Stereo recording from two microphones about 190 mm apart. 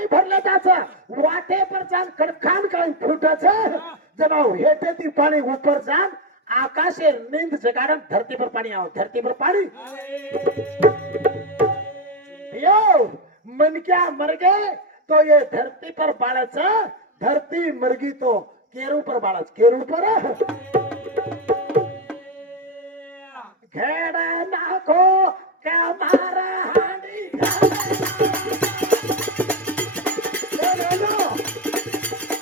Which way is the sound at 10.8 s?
45° right (ahead or behind).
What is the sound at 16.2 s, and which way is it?
A man's voice, 40° right (ahead or behind).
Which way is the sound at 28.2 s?
10° left (ahead or behind).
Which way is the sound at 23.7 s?
40° right (ahead or behind).